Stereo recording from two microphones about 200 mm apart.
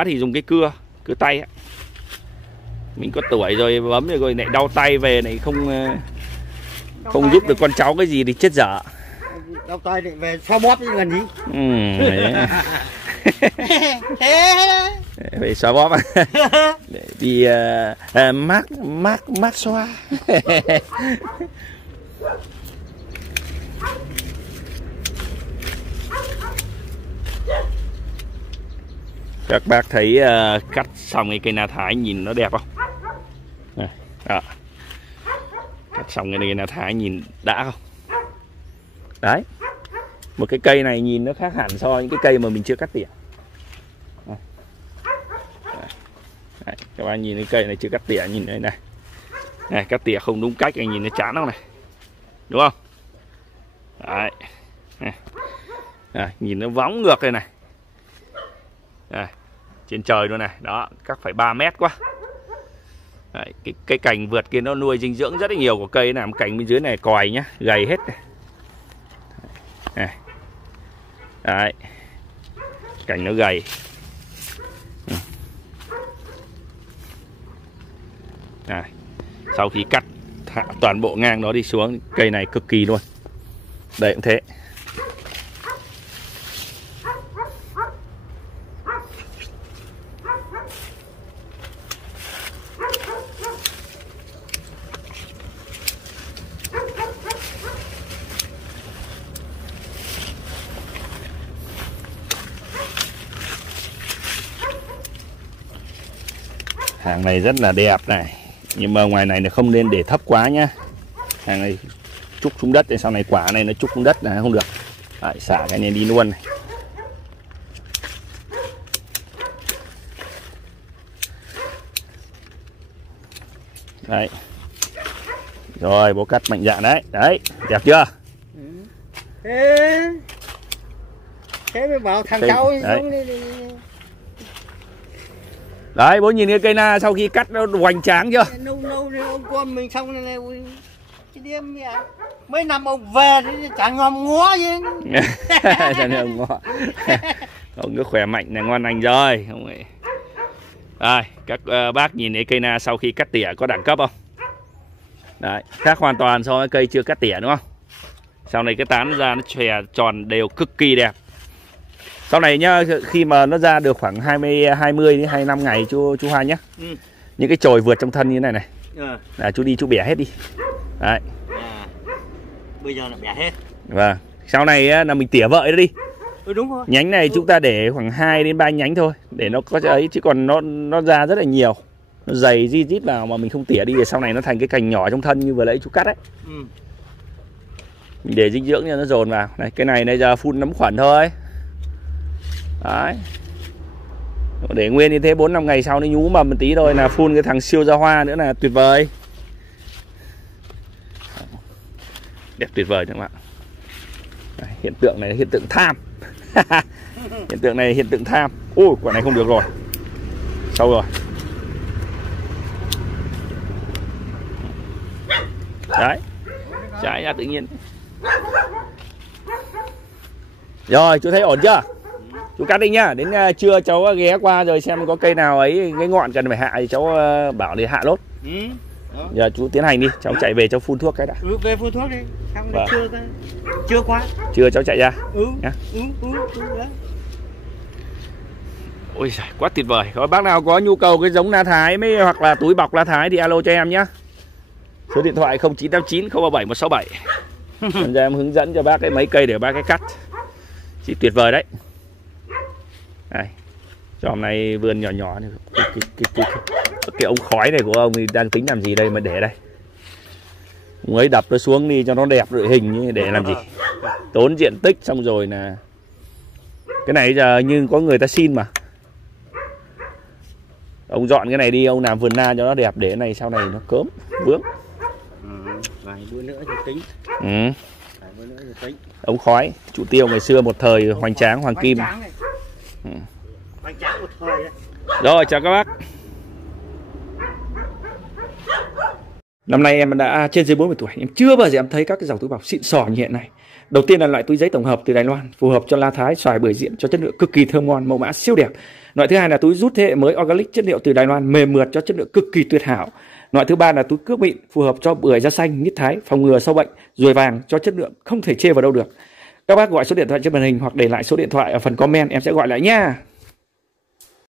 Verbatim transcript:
thì dùng cái cưa, cưa tay á. Mình có tuổi rồi bấm rồi lại đau tay về này không không giúp được con cháu cái gì thì chết dở. Đau tay lại về xoa bóp như gần gì. Ừ, phải xoa bóp để đi uh, uh, mát mát mát xoa. Các bác thấy uh, cắt xong cái cây na thái nhìn nó đẹp không? Đó. Cắt xong cái cây na thái nhìn đã không? Đấy. Một cái cây này nhìn nó khác hẳn so với những cái cây mà mình chưa cắt tỉa. Đấy. Đấy. Các bạn nhìn cái cây này chưa cắt tỉa nhìn đây này. Này, cắt tỉa không đúng cách, anh nhìn nó chán không này. Đúng không? Đấy. Này. Đấy, nhìn nó võng ngược đây này. Đây, trên trời luôn này, đó, cắt phải ba mét quá. Đấy, cái, cái cành vượt kia nó nuôi dinh dưỡng rất là nhiều của cây, làm cành bên dưới này còi nhá, gầy hết này. Này. Đấy, cành nó gầy. Đây. Sau khi cắt hạ toàn bộ ngang nó đi xuống, cây này cực kỳ luôn. Đây cũng thế. Hàng này rất là đẹp này. Nhưng mà ngoài này nó không nên để thấp quá nhá. Hàng này trúc xuống đất, sau này quả này nó trúc xuống đất là không được. Đấy, xả cái này đi luôn này. Đấy. Rồi bố cắt mạnh dạn đấy. Đấy, đẹp chưa? Thế, thế mới bảo thằng cháu xuống đi. Đấy, bố nhìn cái cây na sau khi cắt nó hoành tráng chưa? Nâu nâu ông con mình xong này, này cái đêm mẹ mấy năm ông về thì chả nhòm ngó gì. Chả nhòm ngó. Ông cứ khỏe mạnh là ngon lành rồi. Không phải. Đây, các uh, bác nhìn thấy cây na sau khi cắt tỉa có đẳng cấp không? Đấy, khác hoàn toàn so với cây chưa cắt tỉa đúng không? Sau này cái tán ra nó chòe tròn đều cực kỳ đẹp. Sau này nhá, khi mà nó ra được khoảng hai mươi hai mươi đến hai mươi lăm ngày chú chú Hai nhá. Ừ. Những cái chồi vượt trong thân như này này. Ừ. Là chú đi chú bẻ hết đi. Đấy. À, bây giờ là bẻ hết. Vâng. Sau này là mình tỉa vợi nó đi. Ừ, đúng rồi. Nhánh này ừ. chúng ta để khoảng hai đến ba nhánh thôi để nó có ấy, chứ còn nó nó ra rất là nhiều. Nó dày di dít vào mà mình không tỉa đi thì sau này nó thành cái cành nhỏ trong thân như vừa nãy chú cắt đấy. Ừ. Mình để dinh dưỡng cho nó dồn vào. Này, cái này bây giờ phun nấm khuẩn thôi. Đấy. Để nguyên như thế bốn năm ngày sau nó nhú mầm một tí thôi là phun cái thằng siêu ra hoa nữa là tuyệt vời. Đẹp tuyệt vời các bạn. Đấy, hiện tượng này là hiện tượng tham. Hiện tượng này là hiện tượng tham. Ui, quả này không được rồi. Sâu rồi. Đấy. Trái ra tự nhiên. Rồi, chú thấy ổn chưa? Chú cắt đi nhá. Đến uh, trưa cháu ghé qua rồi xem có cây nào ấy cái ngọn cần phải hạ thì cháu uh, bảo để hạ lốt. Ừ. Giờ chú tiến hành đi, cháu chạy về cháu phun thuốc cái đã. Ừ, về phun thuốc đi. Xong vâng. Trưa trưa qua. Trưa cháu chạy ra. Ừ. Nhá. Ừ, ừ, ừ, ừ. Ôi giời, quá tuyệt vời. Các bác nào có nhu cầu cái giống la Thái mới hoặc là túi bọc la Thái thì alo cho em nhá. Số điện thoại không chín tám chín không ba bảy một sáu bảy. Giờ em hướng dẫn cho bác cái mấy cây để bác cái cắt. Chỉ tuyệt vời đấy. Đây. Chòm này vườn nhỏ nhỏ này. Cái, cái, cái, cái, cái ống khói này của ông thì đang tính làm gì đây mà để đây. Ông ấy đập nó xuống đi cho nó đẹp đội hình để làm gì. Tốn diện tích xong rồi là cái này giờ như có người ta xin mà. Ông dọn cái này đi, ông làm vườn na cho nó đẹp để cái này sau này nó cớm, vướng. Ừ, vài bữa nữa thì tính. Ừ. Vài bữa nữa thì tính. Ống khói, trụ tiêu ngày xưa một thời hoành tráng, hoàng kim. Ừ. Hoành tráng một thời đấy. Rồi, chào các bác. Năm nay em đã trên dưới bốn mươi tuổi, em chưa bao giờ em thấy các cái dòng túi bọc xịn sò như hiện này. Đầu tiên là loại túi giấy tổng hợp từ Đài Loan, phù hợp cho la Thái, xoài, bưởi diễn, cho chất lượng cực kỳ thơm ngon, mẫu mã siêu đẹp. Loại thứ hai là túi rút thế hệ mới organic, chất liệu từ Đài Loan, mềm mượt, cho chất lượng cực kỳ tuyệt hảo. Loại thứ ba là túi cước mịn, phù hợp cho bưởi da xanh, mít Thái, phòng ngừa sâu bệnh, ruồi vàng, cho chất lượng không thể chê vào đâu được. Các bác gọi số điện thoại trên màn hình hoặc để lại số điện thoại ở phần comment, em sẽ gọi lại nha.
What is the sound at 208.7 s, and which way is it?
Speech, 10° right (ahead or behind).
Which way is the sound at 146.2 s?
20° right (ahead or behind).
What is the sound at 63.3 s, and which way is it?
Speech, centre (ahead or behind).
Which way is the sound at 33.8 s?
25° left (ahead or behind).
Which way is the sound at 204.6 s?
20° left (ahead or behind).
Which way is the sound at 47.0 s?
25° right (ahead or behind).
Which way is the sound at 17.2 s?
15° right (ahead or behind).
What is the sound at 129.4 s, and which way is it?
Speech, 55° right (ahead or behind).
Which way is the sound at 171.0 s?
Centre (ahead or behind).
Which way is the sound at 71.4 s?
10° left (ahead or behind).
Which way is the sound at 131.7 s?
40° right (ahead or behind).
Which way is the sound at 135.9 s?
Centre (ahead or behind).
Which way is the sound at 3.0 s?
Centre (ahead or behind).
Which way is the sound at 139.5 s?
30° right (ahead or behind).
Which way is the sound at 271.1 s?
5° left (ahead or behind).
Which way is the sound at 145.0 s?
Centre (ahead or behind).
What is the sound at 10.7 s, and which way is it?
Speech, 50° right (ahead or behind).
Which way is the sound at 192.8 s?
10° right (ahead or behind).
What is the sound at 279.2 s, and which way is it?
Speech, 15° right (ahead or behind).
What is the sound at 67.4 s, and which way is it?
Speech, 5° left (ahead or behind).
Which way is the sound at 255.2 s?
20° right (ahead or behind).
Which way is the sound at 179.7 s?
5° right (ahead or behind).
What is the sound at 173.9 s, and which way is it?
Speech, 10° right (ahead or behind).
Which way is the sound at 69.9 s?
5° left (ahead or behind).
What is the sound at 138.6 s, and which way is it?
A man's voice, 55° right (ahead or behind).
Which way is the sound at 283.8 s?
35° right (ahead or behind).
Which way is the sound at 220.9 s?
15° right (ahead or behind).